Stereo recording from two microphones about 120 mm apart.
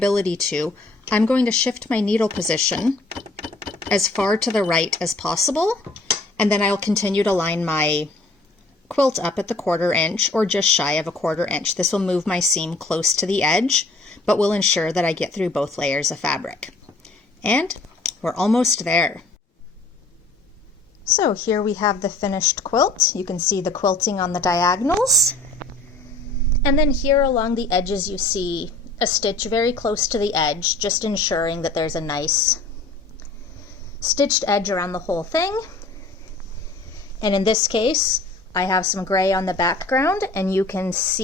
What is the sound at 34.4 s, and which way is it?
Speech, 25° left (ahead or behind).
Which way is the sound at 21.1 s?
25° left (ahead or behind).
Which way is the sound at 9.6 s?
20° left (ahead or behind).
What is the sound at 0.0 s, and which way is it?
Speech, 5° left (ahead or behind).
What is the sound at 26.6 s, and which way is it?
A woman's voice, 25° left (ahead or behind).